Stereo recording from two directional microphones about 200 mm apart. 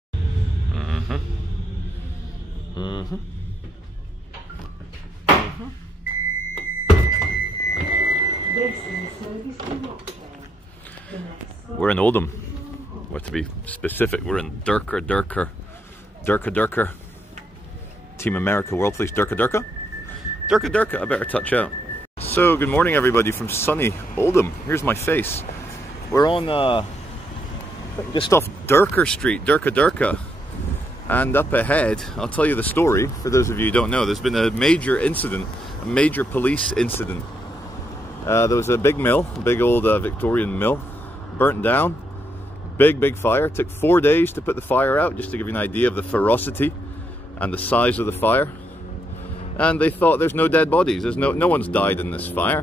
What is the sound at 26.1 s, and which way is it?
Speech, 20° left (ahead or behind).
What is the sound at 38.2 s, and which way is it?
Speech, 15° left (ahead or behind).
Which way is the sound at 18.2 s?
10° left (ahead or behind).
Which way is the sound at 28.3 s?
10° left (ahead or behind).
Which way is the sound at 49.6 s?
5° left (ahead or behind).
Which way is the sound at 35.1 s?
10° left (ahead or behind).